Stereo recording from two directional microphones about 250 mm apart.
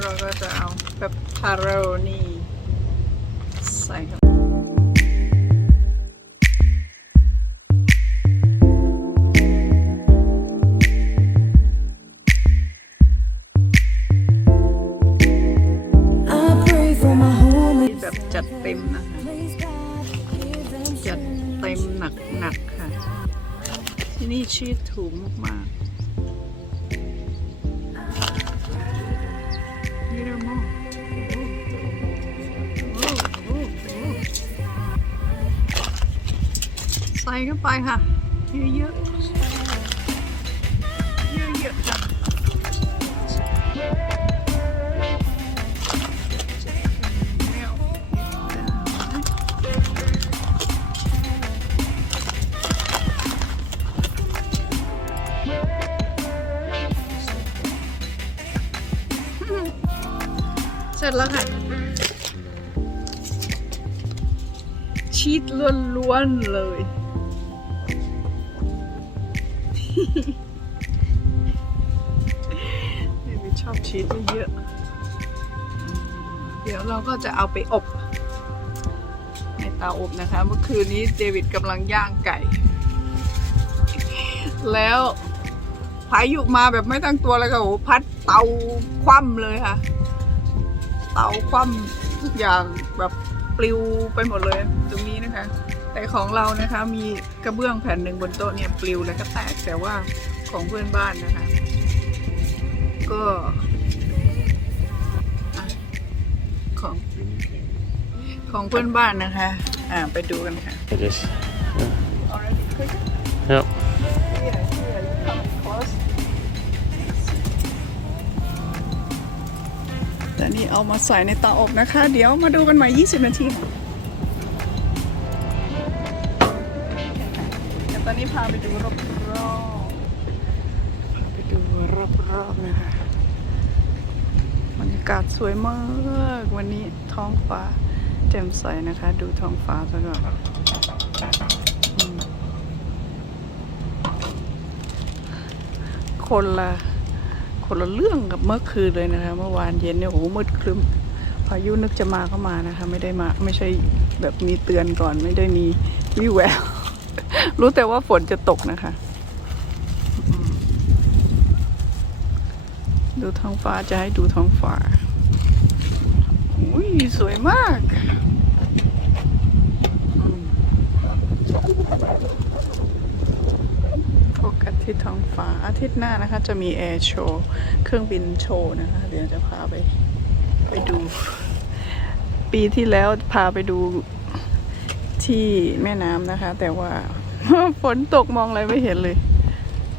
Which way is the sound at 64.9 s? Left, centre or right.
Centre.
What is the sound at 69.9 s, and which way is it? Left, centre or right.
Music, centre.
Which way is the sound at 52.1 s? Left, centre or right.
Centre.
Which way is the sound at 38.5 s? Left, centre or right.
Centre.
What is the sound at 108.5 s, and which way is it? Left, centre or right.
Speech, centre.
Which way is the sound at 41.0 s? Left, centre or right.
Centre.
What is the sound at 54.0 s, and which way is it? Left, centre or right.
Music, centre.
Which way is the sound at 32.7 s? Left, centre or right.
Centre.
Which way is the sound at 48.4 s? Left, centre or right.
Centre.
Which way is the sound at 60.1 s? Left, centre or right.
Centre.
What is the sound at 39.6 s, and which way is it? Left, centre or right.
Music, centre.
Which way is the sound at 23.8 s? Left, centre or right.
Centre.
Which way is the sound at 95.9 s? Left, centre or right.
Centre.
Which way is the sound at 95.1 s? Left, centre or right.
Centre.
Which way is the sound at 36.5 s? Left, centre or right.
Centre.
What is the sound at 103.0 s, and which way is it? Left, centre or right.
Speech, centre.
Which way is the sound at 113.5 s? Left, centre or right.
Centre.